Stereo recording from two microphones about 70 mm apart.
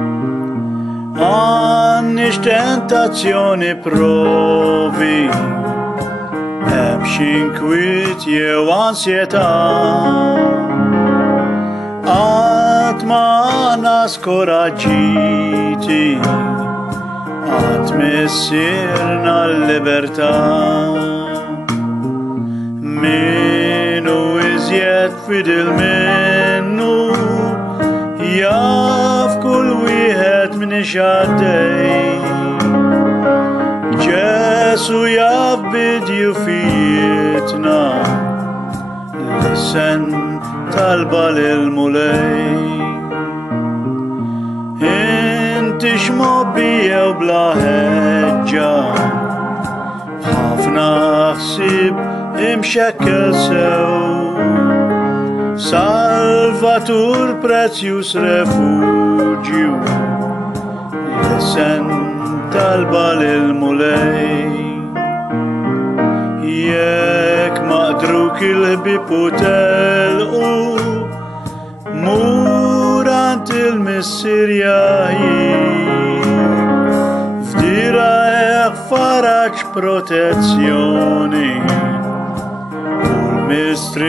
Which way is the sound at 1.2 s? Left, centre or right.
Centre.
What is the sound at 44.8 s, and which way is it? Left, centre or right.
Music, centre.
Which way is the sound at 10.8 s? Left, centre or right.
Left.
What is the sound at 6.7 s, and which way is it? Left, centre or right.
Music, centre.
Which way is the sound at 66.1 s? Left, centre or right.
Centre.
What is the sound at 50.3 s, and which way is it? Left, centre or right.
Music, centre.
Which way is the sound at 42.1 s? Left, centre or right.
Centre.